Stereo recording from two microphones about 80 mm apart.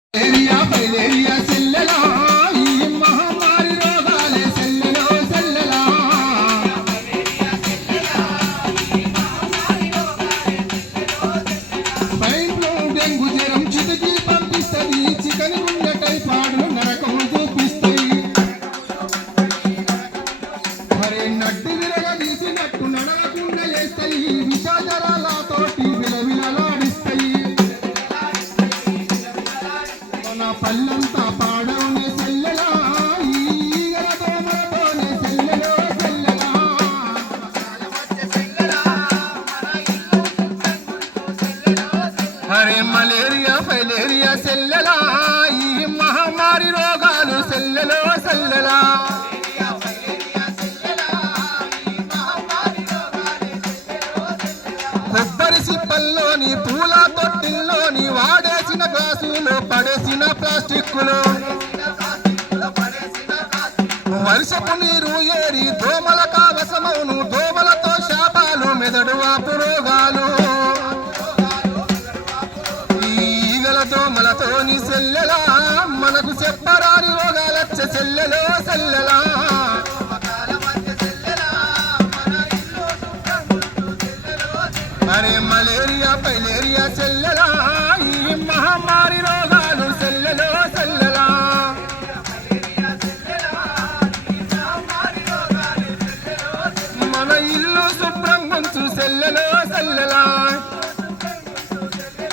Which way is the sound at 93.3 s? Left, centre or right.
Right.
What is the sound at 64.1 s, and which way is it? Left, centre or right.
Music, right.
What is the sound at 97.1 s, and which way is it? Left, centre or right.
Music, right.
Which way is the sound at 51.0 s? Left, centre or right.
Right.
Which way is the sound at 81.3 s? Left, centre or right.
Right.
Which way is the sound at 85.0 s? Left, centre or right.
Right.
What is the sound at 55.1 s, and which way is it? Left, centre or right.
Music, right.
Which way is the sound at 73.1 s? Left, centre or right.
Right.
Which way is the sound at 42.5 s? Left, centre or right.
Centre.